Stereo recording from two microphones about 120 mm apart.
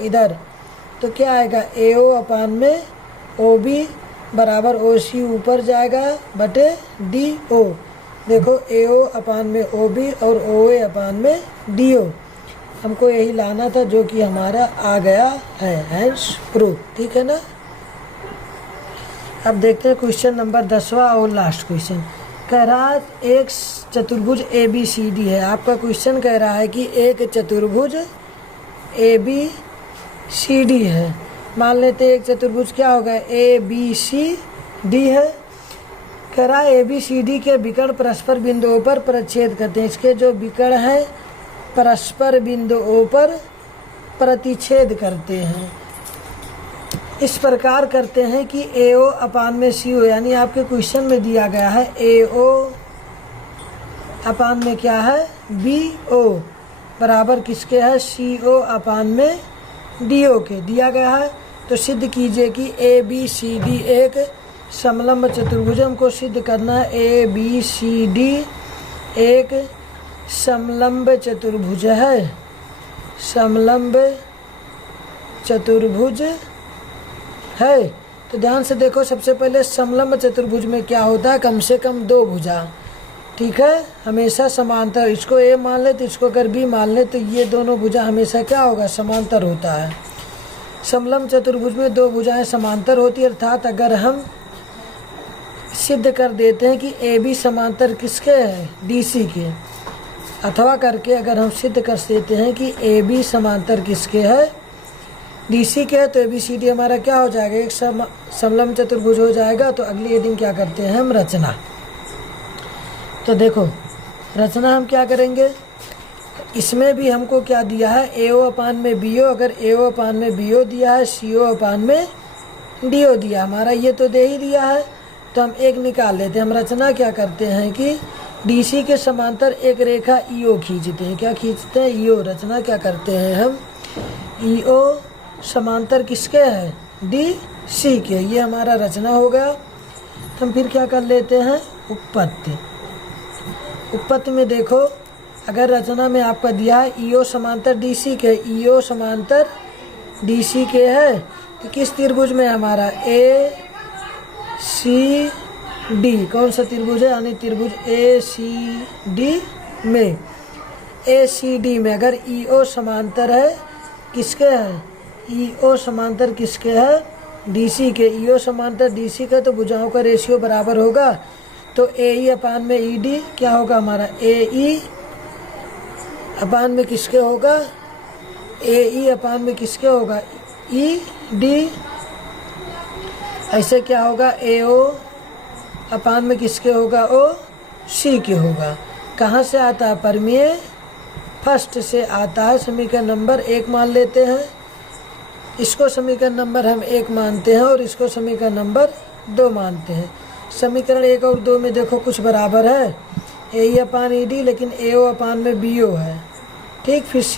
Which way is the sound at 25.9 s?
90° left.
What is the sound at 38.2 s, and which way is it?
Speech, 90° left.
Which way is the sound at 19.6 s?
90° left.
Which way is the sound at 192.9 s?
90° left.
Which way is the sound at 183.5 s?
90° left.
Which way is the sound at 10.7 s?
50° left (ahead or behind).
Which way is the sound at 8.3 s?
50° left (ahead or behind).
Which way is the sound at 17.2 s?
60° left (ahead or behind).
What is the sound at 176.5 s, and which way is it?
Speech, 90° left.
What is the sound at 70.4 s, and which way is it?
Speech, 90° left.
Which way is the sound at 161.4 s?
90° left.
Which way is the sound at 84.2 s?
90° left.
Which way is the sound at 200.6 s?
85° left.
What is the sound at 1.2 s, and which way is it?
Speech, 50° left (ahead or behind).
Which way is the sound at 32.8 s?
90° left.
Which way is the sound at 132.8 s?
90° left.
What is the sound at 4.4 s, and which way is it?
Speech, 50° left (ahead or behind).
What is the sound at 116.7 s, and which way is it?
Speech, 90° left.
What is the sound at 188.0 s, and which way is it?
Speech, 90° left.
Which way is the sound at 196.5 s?
90° left.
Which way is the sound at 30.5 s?
85° left.